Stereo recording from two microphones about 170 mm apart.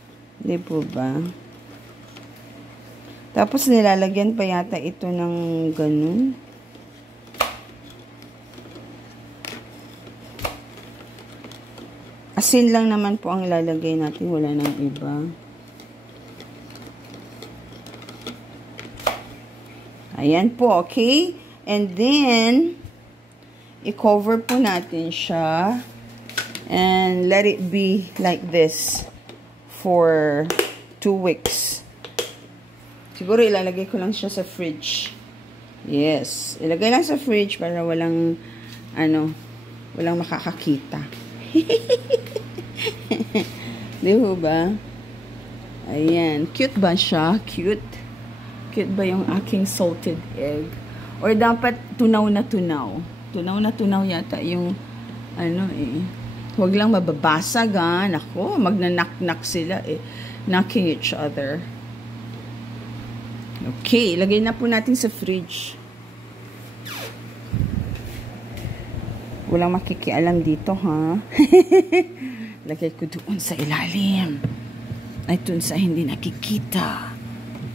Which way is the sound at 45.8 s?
25° left (ahead or behind).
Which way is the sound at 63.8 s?
Centre (ahead or behind).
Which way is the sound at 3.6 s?
10° right (ahead or behind).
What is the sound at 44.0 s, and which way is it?
Speech, 30° left (ahead or behind).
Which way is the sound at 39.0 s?
15° left (ahead or behind).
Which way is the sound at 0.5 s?
10° left (ahead or behind).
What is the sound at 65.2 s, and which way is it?
Speech, 40° right (ahead or behind).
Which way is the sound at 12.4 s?
5° right (ahead or behind).